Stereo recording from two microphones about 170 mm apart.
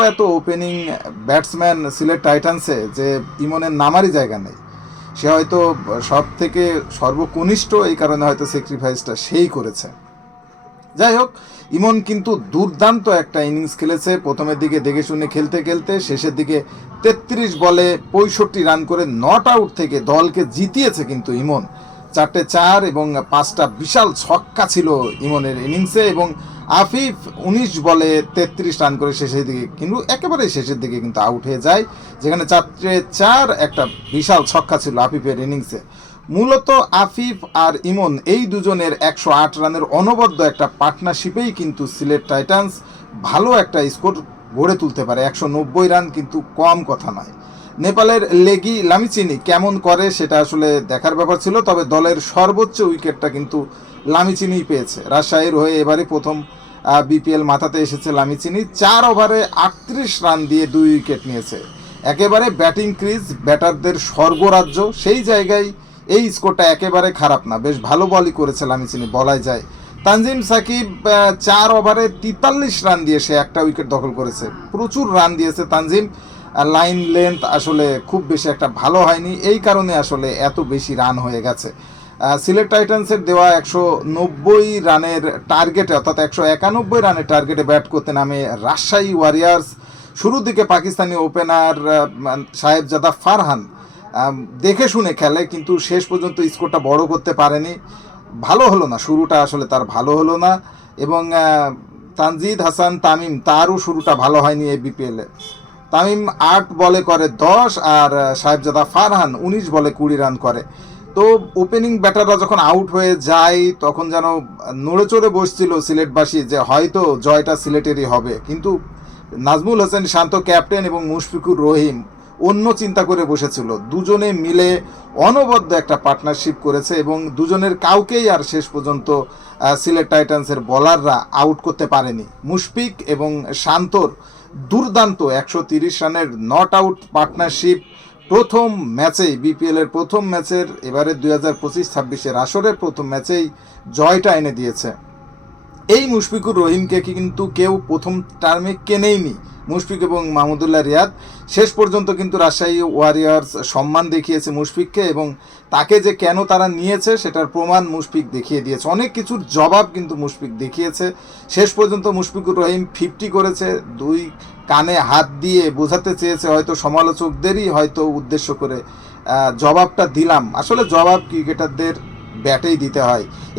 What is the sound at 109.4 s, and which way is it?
Speech, 20° right (ahead or behind).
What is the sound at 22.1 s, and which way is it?
A man's voice, 20° right (ahead or behind).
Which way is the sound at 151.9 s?
20° right (ahead or behind).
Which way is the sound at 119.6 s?
20° right (ahead or behind).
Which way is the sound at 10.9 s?
25° right (ahead or behind).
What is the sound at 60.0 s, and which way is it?
Speech, 20° right (ahead or behind).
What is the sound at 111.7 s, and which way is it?
Speech, 20° right (ahead or behind).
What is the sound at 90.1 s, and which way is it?
Speech, 20° right (ahead or behind).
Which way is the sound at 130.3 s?
20° right (ahead or behind).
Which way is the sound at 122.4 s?
20° right (ahead or behind).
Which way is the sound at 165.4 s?
20° right (ahead or behind).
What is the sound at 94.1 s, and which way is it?
Speech, 20° right (ahead or behind).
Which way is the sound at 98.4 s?
20° right (ahead or behind).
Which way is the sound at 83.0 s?
20° right (ahead or behind).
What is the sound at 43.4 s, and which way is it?
Speech, 25° right (ahead or behind).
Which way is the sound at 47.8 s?
25° right (ahead or behind).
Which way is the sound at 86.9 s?
25° right (ahead or behind).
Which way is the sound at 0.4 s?
20° right (ahead or behind).